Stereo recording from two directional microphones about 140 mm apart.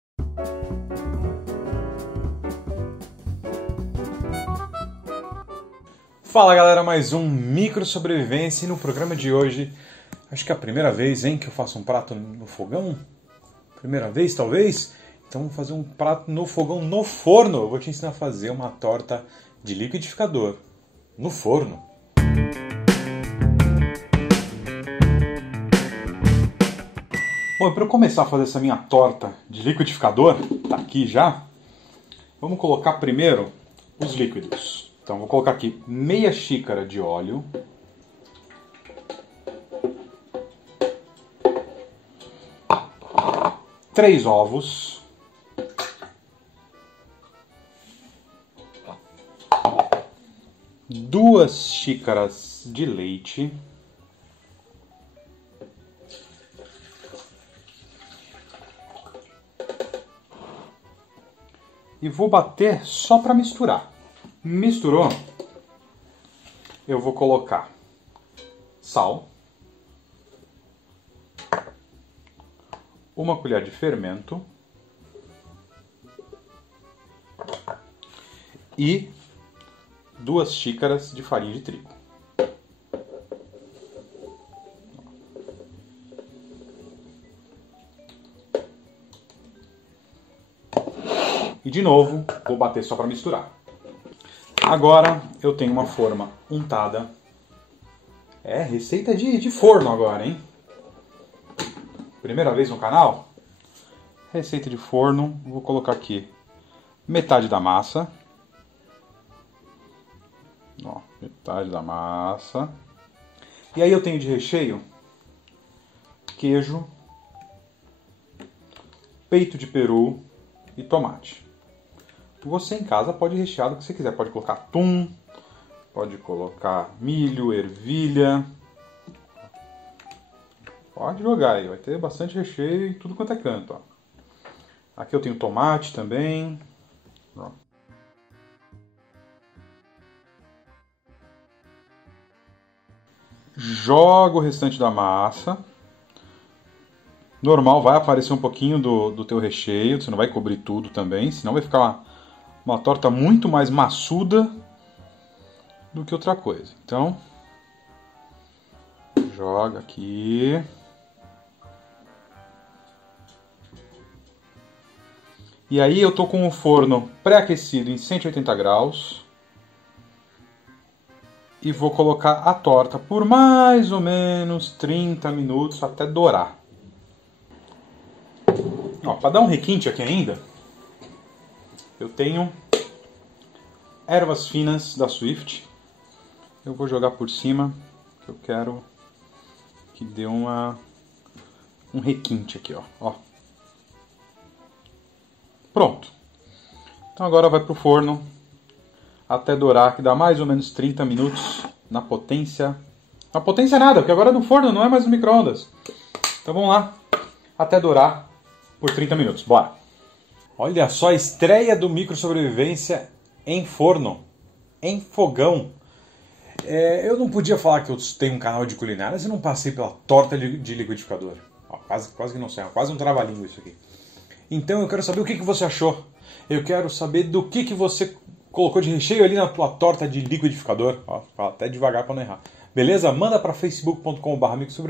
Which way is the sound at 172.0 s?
20° right (ahead or behind).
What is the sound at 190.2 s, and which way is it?
Speech, 5° left (ahead or behind).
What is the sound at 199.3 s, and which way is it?
Speech, 5° right (ahead or behind).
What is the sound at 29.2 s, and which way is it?
Speech, 10° right (ahead or behind).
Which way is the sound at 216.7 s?
25° right (ahead or behind).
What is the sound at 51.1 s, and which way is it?
Speech, centre (ahead or behind).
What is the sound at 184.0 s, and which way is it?
Speech, 10° right (ahead or behind).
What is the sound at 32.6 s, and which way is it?
Speech, 10° right (ahead or behind).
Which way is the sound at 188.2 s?
Centre (ahead or behind).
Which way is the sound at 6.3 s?
15° left (ahead or behind).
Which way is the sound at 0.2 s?
Centre (ahead or behind).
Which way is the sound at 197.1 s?
5° right (ahead or behind).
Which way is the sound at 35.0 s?
10° right (ahead or behind).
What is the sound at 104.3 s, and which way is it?
Speech, 5° right (ahead or behind).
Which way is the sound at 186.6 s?
Centre (ahead or behind).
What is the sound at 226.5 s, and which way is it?
Speech, 20° right (ahead or behind).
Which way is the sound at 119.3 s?
Centre (ahead or behind).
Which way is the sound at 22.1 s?
Centre (ahead or behind).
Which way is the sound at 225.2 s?
10° right (ahead or behind).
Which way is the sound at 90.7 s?
10° left (ahead or behind).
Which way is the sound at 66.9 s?
5° right (ahead or behind).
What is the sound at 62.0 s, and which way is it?
Speech, 5° right (ahead or behind).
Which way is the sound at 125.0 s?
Centre (ahead or behind).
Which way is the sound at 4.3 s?
Centre (ahead or behind).